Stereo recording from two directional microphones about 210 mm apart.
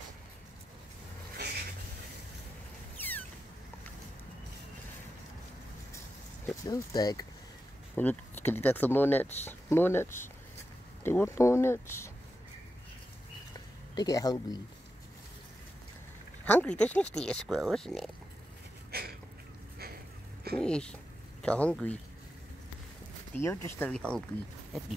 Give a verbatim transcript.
Those tag. Kita sa monuts. Monuts. They want monuts. They get hungry. Hungry doesn't stay a squirrel, isn't it? Yes, they're hungry. They are just very hungry. Happy.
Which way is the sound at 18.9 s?
50° right (ahead or behind).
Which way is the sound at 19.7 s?
45° right (ahead or behind).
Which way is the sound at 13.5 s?
20° left (ahead or behind).